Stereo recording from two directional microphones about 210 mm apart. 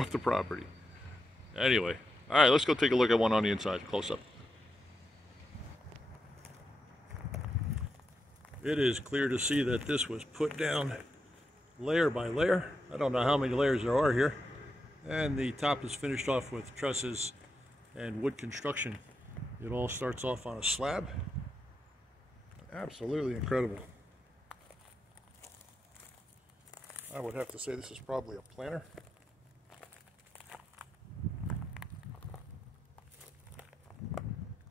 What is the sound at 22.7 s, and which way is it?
Speech, centre (ahead or behind).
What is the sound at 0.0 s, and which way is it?
Speech, centre (ahead or behind).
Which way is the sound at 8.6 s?
5° right (ahead or behind).